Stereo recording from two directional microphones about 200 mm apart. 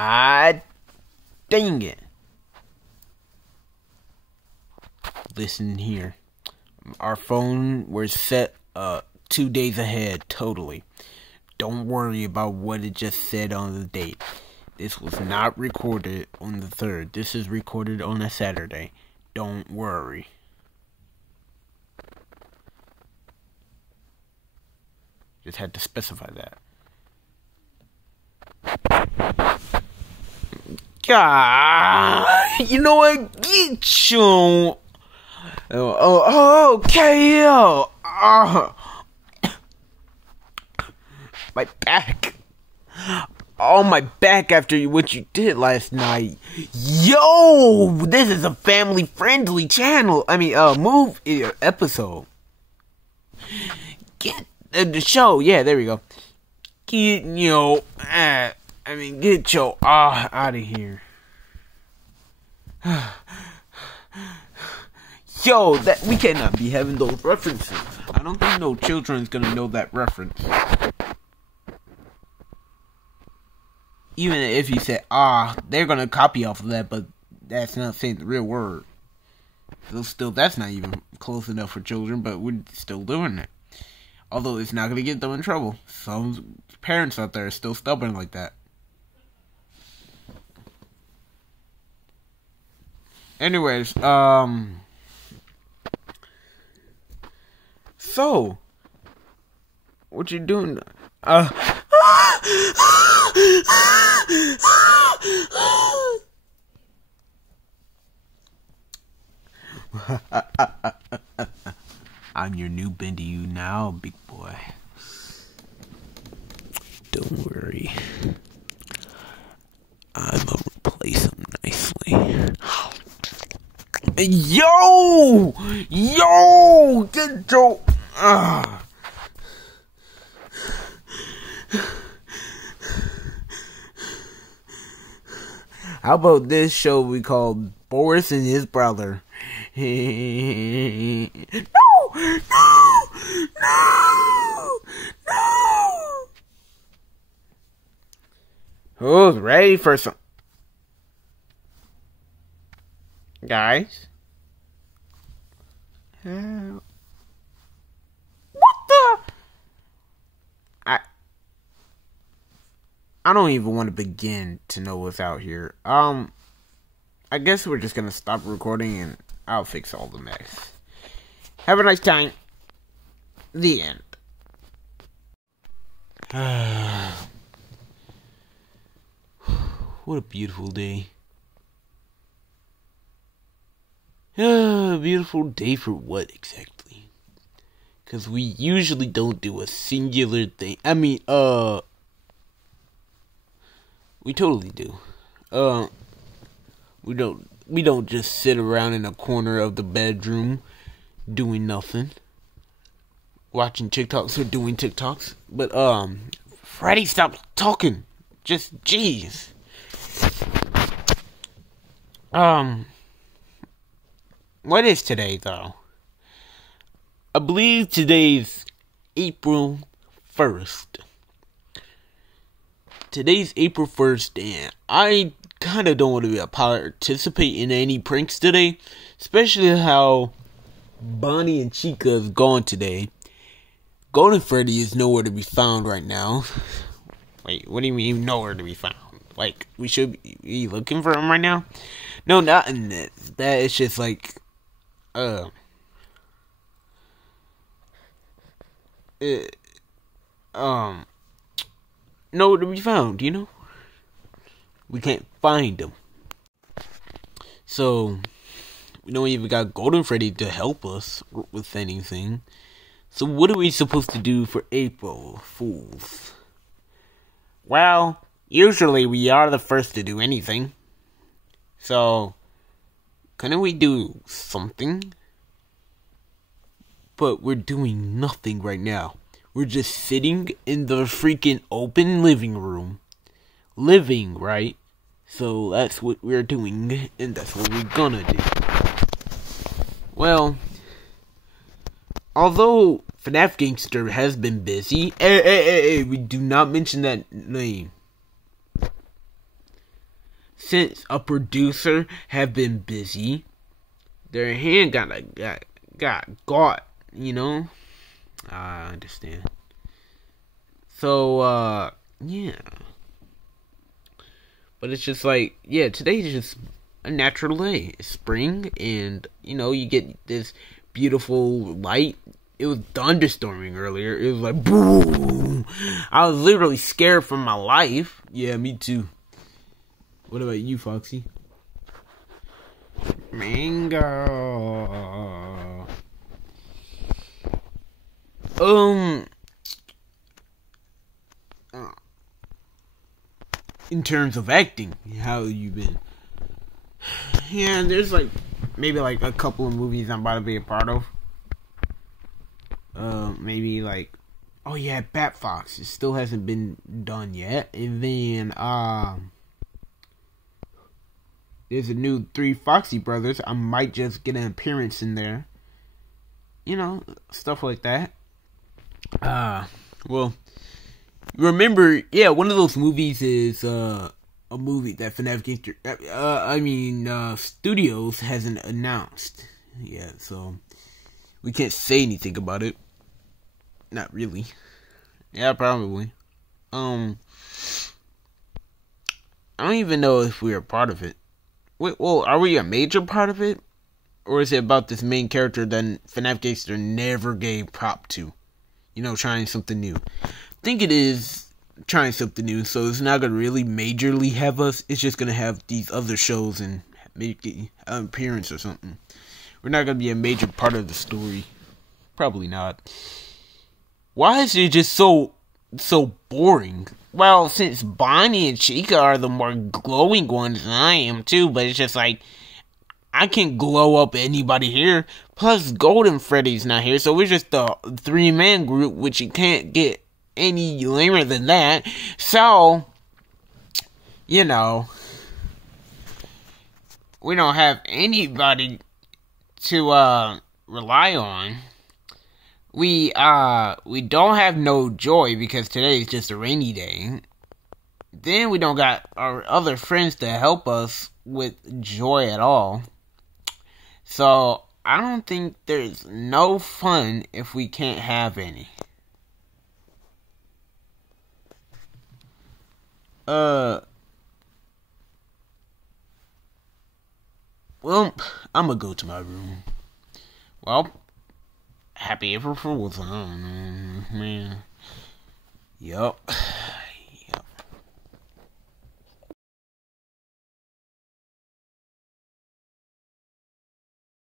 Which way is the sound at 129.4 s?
25° left (ahead or behind).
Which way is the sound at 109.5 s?
15° left (ahead or behind).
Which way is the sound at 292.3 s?
Centre (ahead or behind).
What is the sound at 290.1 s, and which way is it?
Speech, 5° right (ahead or behind).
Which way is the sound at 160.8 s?
10° left (ahead or behind).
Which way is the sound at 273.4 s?
Centre (ahead or behind).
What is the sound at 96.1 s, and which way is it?
Sniff, 10° left (ahead or behind).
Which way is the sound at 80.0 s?
5° left (ahead or behind).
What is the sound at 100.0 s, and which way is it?
Speech, 5° left (ahead or behind).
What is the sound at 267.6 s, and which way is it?
Speech, 10° left (ahead or behind).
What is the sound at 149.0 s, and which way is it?
Speech, 5° left (ahead or behind).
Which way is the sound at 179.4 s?
Centre (ahead or behind).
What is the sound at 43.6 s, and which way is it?
Speech, 10° left (ahead or behind).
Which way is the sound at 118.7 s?
55° left (ahead or behind).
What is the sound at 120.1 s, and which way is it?
Whispering, 60° left (ahead or behind).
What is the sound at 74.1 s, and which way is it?
Speech, 5° left (ahead or behind).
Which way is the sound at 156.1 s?
10° left (ahead or behind).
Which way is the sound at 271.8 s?
5° left (ahead or behind).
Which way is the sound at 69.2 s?
Centre (ahead or behind).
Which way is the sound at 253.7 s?
5° left (ahead or behind).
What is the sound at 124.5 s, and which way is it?
Speech, 10° left (ahead or behind).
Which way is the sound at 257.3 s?
5° left (ahead or behind).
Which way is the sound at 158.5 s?
10° left (ahead or behind).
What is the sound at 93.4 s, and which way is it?
Speech, 5° left (ahead or behind).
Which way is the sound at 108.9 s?
20° left (ahead or behind).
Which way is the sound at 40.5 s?
5° left (ahead or behind).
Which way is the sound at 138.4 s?
15° left (ahead or behind).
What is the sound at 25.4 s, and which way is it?
Speech, 5° left (ahead or behind).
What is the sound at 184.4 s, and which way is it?
A man's voice, 5° right (ahead or behind).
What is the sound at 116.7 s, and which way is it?
Speech, 55° left (ahead or behind).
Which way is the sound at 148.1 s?
10° left (ahead or behind).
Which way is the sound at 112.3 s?
5° left (ahead or behind).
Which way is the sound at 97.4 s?
10° left (ahead or behind).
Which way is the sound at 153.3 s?
5° left (ahead or behind).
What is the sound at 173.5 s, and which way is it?
Speech, 15° left (ahead or behind).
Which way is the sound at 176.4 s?
5° left (ahead or behind).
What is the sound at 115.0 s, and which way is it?
Snort, 15° left (ahead or behind).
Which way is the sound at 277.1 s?
Centre (ahead or behind).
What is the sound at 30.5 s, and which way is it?
Speech, 5° left (ahead or behind).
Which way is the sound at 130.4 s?
20° left (ahead or behind).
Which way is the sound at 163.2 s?
10° left (ahead or behind).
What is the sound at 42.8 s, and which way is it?
Gasp, centre (ahead or behind).